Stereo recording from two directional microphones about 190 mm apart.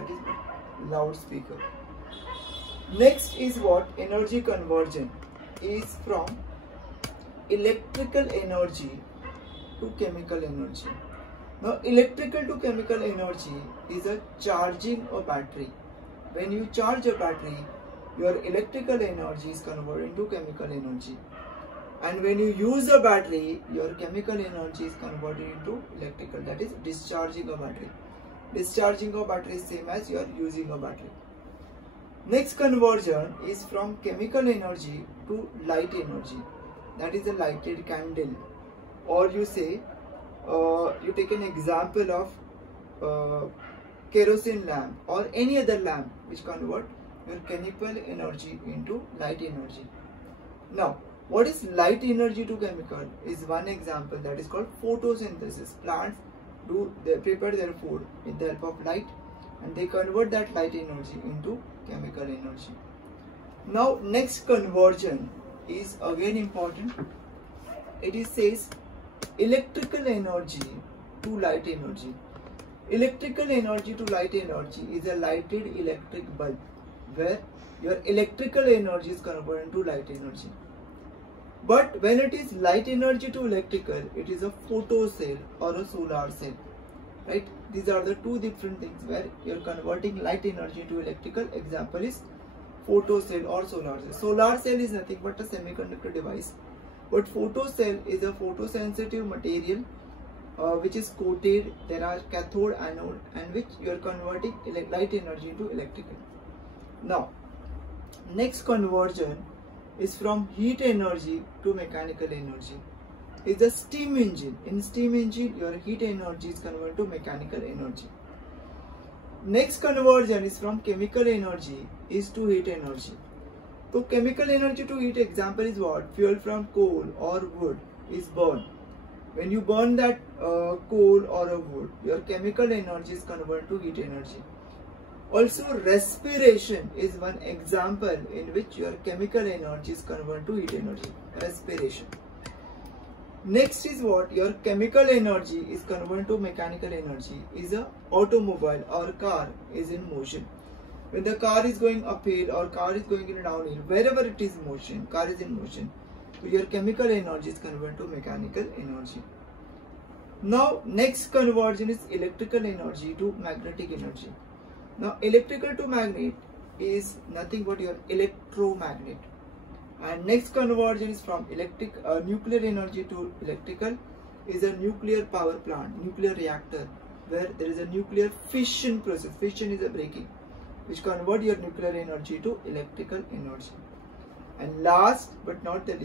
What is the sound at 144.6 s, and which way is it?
A man's voice, 30° right (ahead or behind).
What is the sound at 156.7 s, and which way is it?
Speech, 30° right (ahead or behind).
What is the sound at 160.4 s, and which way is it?
A man's voice, 30° right (ahead or behind).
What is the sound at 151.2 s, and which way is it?
A man's voice, 30° right (ahead or behind).